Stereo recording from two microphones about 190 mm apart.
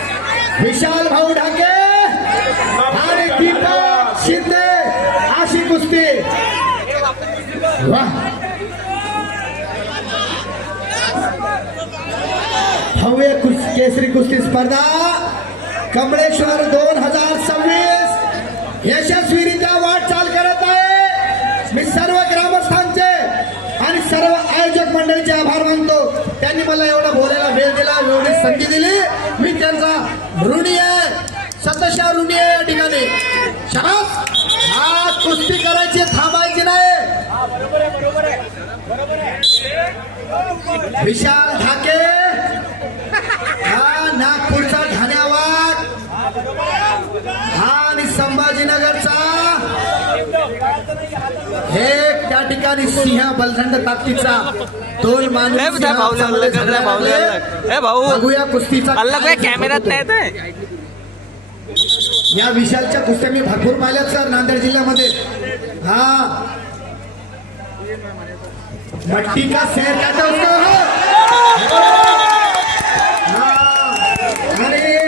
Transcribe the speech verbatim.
विशाल भाऊ ढाके आणि दीपक शिंदे अशी कुस्ती. वाह भव्य केसरी कुस्ती स्पर्धा कमळेश्वर दोन हजार सव्वीस यशस्वीरित्या वाटचाल करत आहे. मी सर्व ग्रामस्थांचे आणि सर्व आयोजक मंडळीचे आभार मानतो. त्यांनी मला एवढा बोलायला वेळ दिला, एवढी संधी दिली. मी त्यांचा ऋणी आहे, सतशा ऋणी आहे या ठिकाणी. शाबास. हा कुस्ती करायची, थांबायची नाही. विशाल ढाके हा नागपूरचा ठाण्यावाग आणि संभाजीनगरचा एक त्या ठिकाणी सिंह बलखंड ताकदीचा दोन माणूस बघूया कुस्तीचा. कॅमेरात नाही या विशालच्या कुस्त्या मी भरपूर पाहिल्यात सर नांदेड जिल्ह्यामध्ये. हा मट्टी का सैर करता उसको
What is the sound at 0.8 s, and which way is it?
Speech, 35° right (ahead or behind).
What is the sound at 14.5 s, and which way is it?
Speech, 35° right (ahead or behind).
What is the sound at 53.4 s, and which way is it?
Speech, 30° right (ahead or behind).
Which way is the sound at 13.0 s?
35° right (ahead or behind).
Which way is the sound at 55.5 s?
Centre (ahead or behind).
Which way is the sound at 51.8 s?
30° right (ahead or behind).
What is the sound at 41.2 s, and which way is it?
Music, 40° right (ahead or behind).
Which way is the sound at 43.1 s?
60° right (ahead or behind).